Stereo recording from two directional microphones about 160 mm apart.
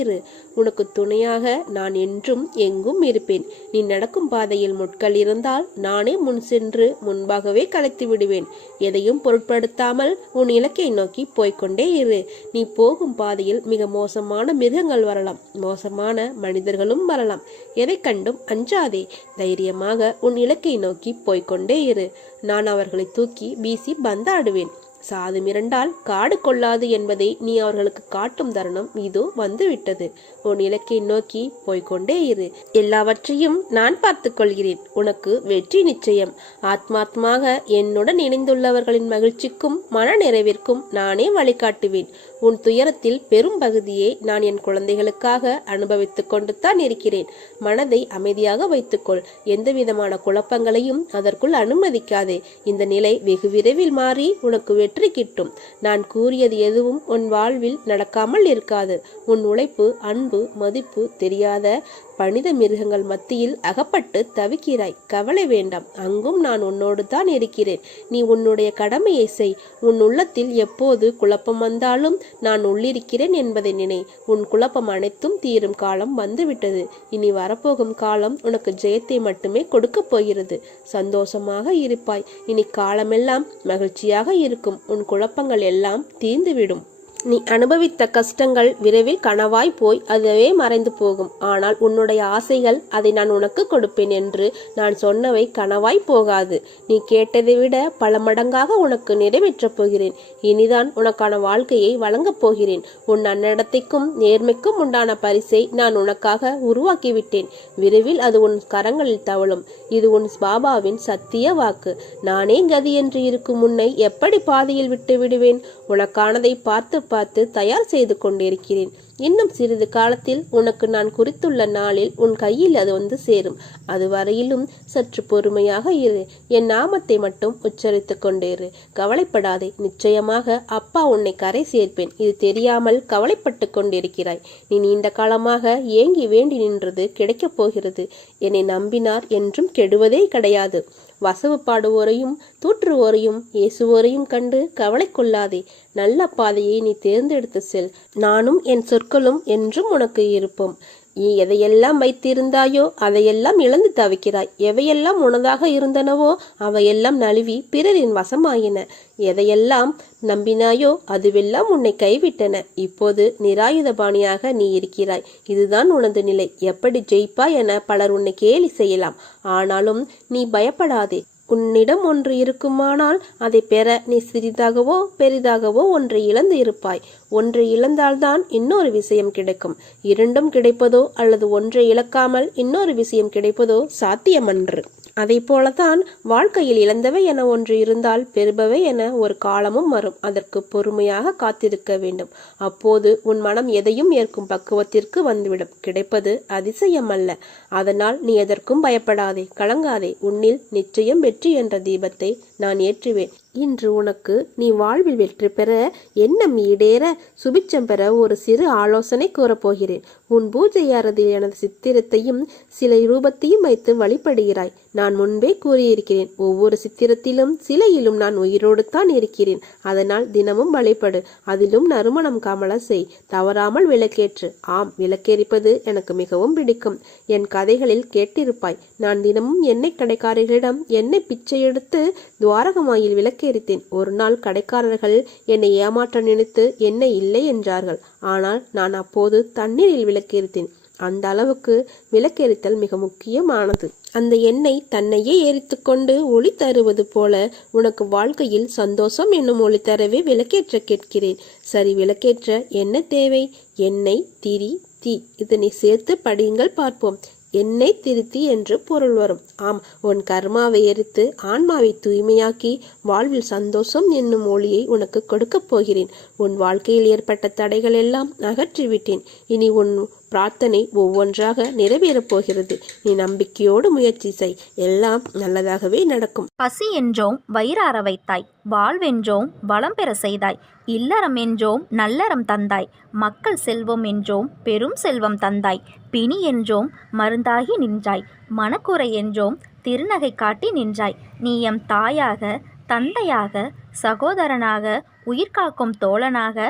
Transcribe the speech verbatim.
உனக்கு துணையாக நான் என்றும் எங்கும் இருப்பேன். நீ நடக்கும் பாதையில் முட்கள் இருந்தால் நானே முன் சென்று முன்பாகவே கலைத்து விடுவேன். எதையும் பொருட்படுத்தாமல் உன் இலக்கை நோக்கி போய்கொண்டே இரு. நீ போகும் பாதையில் மிக மோசமான மிருகங்கள் வரலாம், மோசமான மனிதர்களும் வரலாம். எதை கண்டும் அஞ்சாதே. தைரியமாக உன் இலக்கை நோக்கி போய்கொண்டே இரு. நான் அவர்களை தூக்கி வீசி பந்தாடுவேன். சாது மிரண்டால் காடு கொள்ளாது என்பதை நீ அவர்களுக்கு காட்டும் தருணம் இதோ வந்துவிட்டது. உன் இலக்கை நோக்கி போய்கொண்டே இரு. எல்லாவற்றையும் நான் பார்த்து கொள்கிறேன். உனக்கு வெற்றி நிச்சயம். ஆத்மாத்மாக என்னுடன் இணைந்துள்ளவர்களின் மகிழ்ச்சிக்கும் மன நிறைவிற்கும் நானே வழிகாட்டுவேன். உன் துயரத்தில் பெரும் பகுதியை நான் என் குழந்தைகளுக்காக அனுபவித்துக் கொண்டு தான் இருக்கிறேன். மனதை அமைதியாக வைத்துக்கொள். எந்த விதமான குழப்பங்களையும் அதற்குள் அனுமதிக்காதே. இந்த நிலை வெகு விரைவில் மாறி உனக்கு வெற்றி கிட்டும். நான் கூறியது எதுவும் உன் வாழ்வில் நடக்காமல் இருக்காது. உன் உழைப்பு, அன்பு, மதிப்பு தெரியாத பணித மிருகங்கள் மத்தியில் அகப்பட்டு தவிக்கிறாய். கவலை வேண்டாம். அங்கும் நான் உன்னோடு தான் இருக்கிறேன். நீ உன்னுடைய கடமையை செய். உன் உள்ளத்தில் எப்போது குழப்பம் வந்தாலும் நான் உள்ளிருக்கிறேன் என்பதை நினை. உன் குழப்பம் அனைத்தும் தீரும் காலம் வந்துவிட்டது. இனி வரப்போகும் காலம் உனக்கு ஜெயத்தை மட்டுமே கொடுக்க போகிறது. சந்தோஷமாக இருப்பாய். இனி காலமெல்லாம் மகிழ்ச்சியாக இருக்கும். உன் குழப்பங்கள் எல்லாம் தீர்ந்துவிடும். நீ அனுபவித்த கஷ்டங்கள் விரைவில் கனவாய் போய் அதுவே மறைந்து போகும். ஆனால் உன்னுடைய ஆசைகள், அதை நான் உனக்கு கொடுப்பேன் என்று நான் சொன்னவை கனவாய் போகாது. நீ கேட்டதை விட பல மடங்காக உனக்கு நிறைவேற்றப் போகிறேன். இனிதான் உனக்கான வாழ்க்கையை வழங்கப் போகிறேன். உன் நன்னடத்தைக்கும் நேர்மைக்கும் உண்டான பரிசை நான் உனக்காக உருவாக்கிவிட்டேன். விரைவில் அது உன் கரங்களில் தவழும். இது உன் பாபாவின் சத்திய வாக்கு. நானே கதி என்று இருக்கும் உன்னை எப்படி பாதையில் விட்டு விடுவேன்? உனக்கானதை பார்த்து பார்த்து தயார் செய்து கொண்டிருக்கிறேன். இன்னும் சிறிது காலத்தில் உனக்கு நான் குறித்துள்ள நாளில் உன் கையில் அது வந்து சேரும். அது வரையிலும் சற்று பொறுமையாக இரு. என் நாமத்தை மட்டும் உச்சரித்து கொண்டிரு. கவலைப்படாதே. நிச்சயமாக அப்பா உன்னை கரை சேர்ப்பேன். இது தெரியாமல் கவலைப்பட்டு கொண்டிருக்கிறாய். நீ நீண்ட காலமாக ஏங்கி வேண்டி நின்றது கிடைக்கப் போகிறது. என்னை நம்பினார் என்றும் கெடுவதே கிடையாது. வசவு பாடுவோரையும் தூற்றுவோரையும் ஏசுவோரையும் கண்டு கவலை கொள்ளாதே. நல்ல பாதையை நீ தேர்ந்தெடுத்து செல். நானும் என் சொற்களும் என்றும் உனக்கு இருப்போம். நீ எதையெல்லாம் வைத்திருந்தாயோ அதையெல்லாம் இழந்து தவிக்கிறாய். எவையெல்லாம் உனதாக இருந்தனவோ அவையெல்லாம் நழுவி பிறரின் வசமாயின. எதையெல்லாம் நம்பினாயோ அதுவெல்லாம் உன்னை கைவிட்டன. இப்போது நிராயுதபாணியாக நீ இருக்கிறாய். இதுதான் உனது நிலை. எப்படி ஜெயிப்பாய் என பலர் உன்னை கேலி செய்யலாம். ஆனாலும் நீ பயப்படாதே. உன்னிடம் ஒன்று இருக்குமானால் அதை பெற நீ சிறிதாகவோ பெரிதாகவோ ஒன்றை இழந்து இருப்பாய். ஒன்றை இழந்தால்தான் இன்னொரு விஷயம் கிடைக்கும். இரண்டும் கிடைப்பதோ அல்லது ஒன்றை இழக்காமல் இன்னொரு விஷயம் கிடைப்பதோ சாத்தியமன்று. அதை போலதான் வாழ்க்கையில் இழந்தவை என ஒன்று இருந்தால் பெறுபவை என ஒரு காலமும் வரும். அதற்கு பொறுமையாக காத்திருக்க வேண்டும். அப்போது உன் மனம் எதையும் ஏற்கும் பக்குவத்திற்கு வந்துவிடும். கிடைப்பது அதிசயம் அல்ல. அதனால் நீ எதற்கும் பயப்படாதே, கலங்காதே. உன்னில் நிச்சயம் வெற்றி என்ற தீபத்தை நான் ஏற்றுவேன். இன்று உனக்கு நீ வாழ்வில் வெற்றி பெற, எண்ணம் ஈடேற, சுபிச்சம் பெற ஒரு சிறு ஆலோசனை கூறப்போகிறேன். உன் பூஜை அறையில் எனது சித்திரத்தையும் சிலை ரூபத்தையும் வைத்து வழிபடுகிறாய். நான் முன்பே கூறியிருக்கிறேன், ஒவ்வொரு சித்திரத்திலும் சிலையிலும் நான் உயிரோடு தான் இருக்கிறேன். அதனால் தினமும் வழிபடு. அதிலும் நறுமணம் கமல செய். தவறாமல் விளக்கேற்று. ஆம், விளக்கேறிப்பது எனக்கு மிகவும் பிடிக்கும். என் கதைகளில் கேட்டிருப்பாய். நான் தினமும் எண்ணெய் கடைக்காரர்களிடம் எண்ணெய் பிச்சை எடுத்து துவாரகமாயில் விளக்கேறித்தேன். ஒரு நாள் கடைக்காரர்கள் என்னை ஏமாற்ற நினைத்து எண்ணெய் இல்லை என்றார்கள். ஆனால் நான் அப்போது தண்ணீரில் விளக்கேறித்தேன். அந்த அளவுக்கு விளக்கெரித்தல் மிக முக்கியமானது. அந்த எண்ணெய் தன்னையே எரித்து கொண்டு ஒளி தருவது போல உனக்கு வாழ்க்கையில் சந்தோஷம் என்னும் ஒளி தரவே விளக்கேற்ற கேட்கிறேன். சரி, விளக்கேற்ற என்ன தேவை? எண்ணெய், திரி, தீ. இதனை சேர்த்து படியுங்கள், பார்ப்போம். எண்ணெய் திருத்தி என்று பொருள் வரும். ஆம், உன் கர்மாவை எரித்து ஆன்மாவை தூய்மையாக்கி வாழ்வில் சந்தோஷம் என்னும் ஒளியை உனக்கு கொடுக்கப் போகிறேன். உன் வாழ்க்கையில் ஏற்பட்ட தடைகள் எல்லாம் அகற்றிவிட்டேன். இனி உன் பிரார்த்தனை ஒவ்வொன்றாக நிறைவேறப் போகிறது. நீ நம்பிக்கையோடு முயற்சி செய். எல்லாம் நல்லதாகவே நடக்கும். பசி என்றோம் வயிறார வைத்தாய், வாழ்வென்றோம் வளம் பெற செய்தாய், இல்லறம் என்றோம் நல்லறம் தந்தாய், மக்கள் செல்வம் என்றோம் பெரும் செல்வம் தந்தாய், பிணி என்றோம் மருந்தாகி நின்றாய், மனக்குறை என்றோம் திருநகை காட்டி நின்றாய். நீ எம் தாயாக, தந்தையாக, சகோதரனாக, உயிர்காக்கும் தோழனாக,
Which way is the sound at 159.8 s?
40° left (ahead or behind).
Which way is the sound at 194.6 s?
65° left (ahead or behind).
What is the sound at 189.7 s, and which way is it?
Speech, 30° left (ahead or behind).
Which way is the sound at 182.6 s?
40° left (ahead or behind).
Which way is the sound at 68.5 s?
40° left (ahead or behind).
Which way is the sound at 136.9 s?
35° left (ahead or behind).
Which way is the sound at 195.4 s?
50° left (ahead or behind).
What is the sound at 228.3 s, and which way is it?
A woman's voice, 20° left (ahead or behind).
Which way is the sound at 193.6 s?
40° left (ahead or behind).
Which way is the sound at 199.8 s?
70° left (ahead or behind).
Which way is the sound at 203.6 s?
20° left (ahead or behind).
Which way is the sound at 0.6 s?
35° left (ahead or behind).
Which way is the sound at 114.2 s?
30° left (ahead or behind).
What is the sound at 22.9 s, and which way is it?
A woman's voice, 40° left (ahead or behind).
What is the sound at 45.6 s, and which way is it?
Speech, 45° left (ahead or behind).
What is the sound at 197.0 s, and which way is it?
Speech, 60° left (ahead or behind).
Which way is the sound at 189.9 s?
50° left (ahead or behind).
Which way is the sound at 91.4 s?
35° left (ahead or behind).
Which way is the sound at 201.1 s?
45° left (ahead or behind).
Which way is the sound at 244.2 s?
30° left (ahead or behind).